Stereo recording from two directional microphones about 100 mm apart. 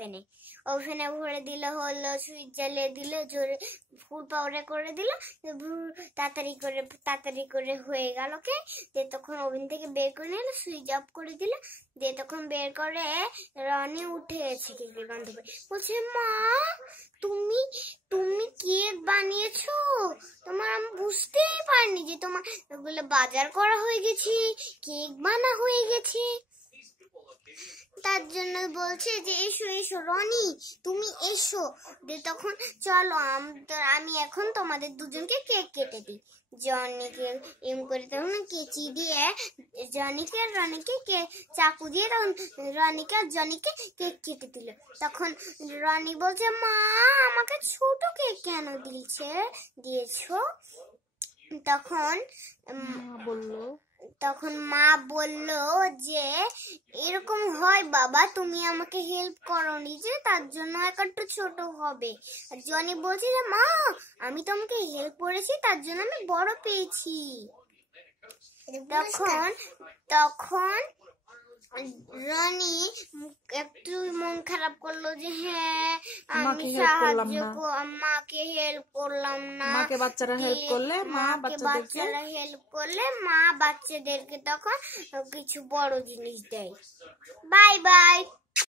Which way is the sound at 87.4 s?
20° right (ahead or behind).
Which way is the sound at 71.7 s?
40° left (ahead or behind).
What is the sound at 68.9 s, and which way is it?
A child's voice, 20° right (ahead or behind).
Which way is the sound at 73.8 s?
10° right (ahead or behind).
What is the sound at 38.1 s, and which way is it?
A child's voice, 25° left (ahead or behind).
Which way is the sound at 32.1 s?
15° left (ahead or behind).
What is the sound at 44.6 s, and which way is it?
A child's voice, 25° right (ahead or behind).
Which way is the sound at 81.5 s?
20° right (ahead or behind).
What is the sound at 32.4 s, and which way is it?
A child's voice, 15° right (ahead or behind).